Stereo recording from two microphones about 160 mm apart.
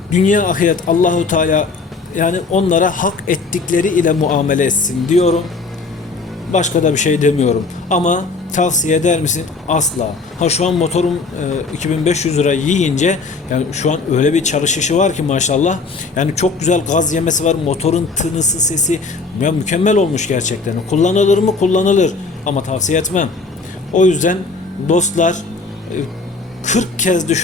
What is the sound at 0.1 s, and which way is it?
A man's voice, 50° left (ahead or behind).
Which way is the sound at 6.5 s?
50° left (ahead or behind).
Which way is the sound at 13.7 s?
45° left (ahead or behind).